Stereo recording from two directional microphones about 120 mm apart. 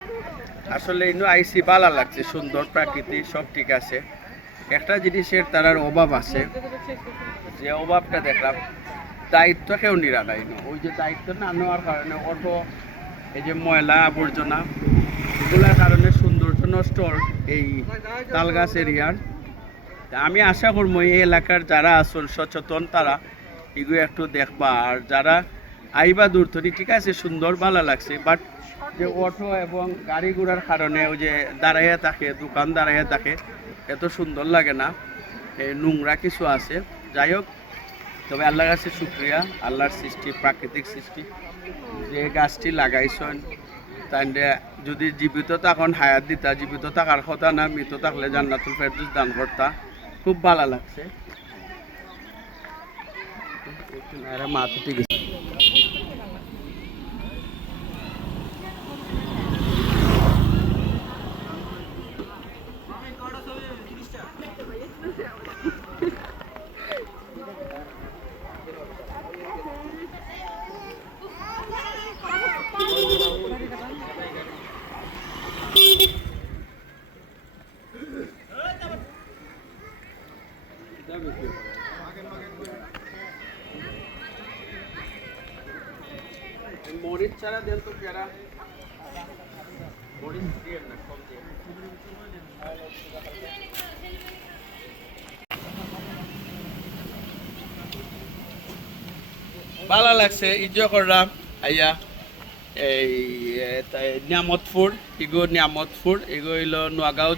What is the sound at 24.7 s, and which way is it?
A man's voice, 35° left (ahead or behind).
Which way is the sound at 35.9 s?
55° left (ahead or behind).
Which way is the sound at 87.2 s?
30° left (ahead or behind).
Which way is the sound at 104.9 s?
Centre (ahead or behind).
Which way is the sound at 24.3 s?
45° left (ahead or behind).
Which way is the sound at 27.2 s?
50° left (ahead or behind).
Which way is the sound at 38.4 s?
35° left (ahead or behind).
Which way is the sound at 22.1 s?
45° left (ahead or behind).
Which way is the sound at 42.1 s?
35° left (ahead or behind).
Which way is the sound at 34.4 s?
40° left (ahead or behind).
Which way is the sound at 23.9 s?
35° left (ahead or behind).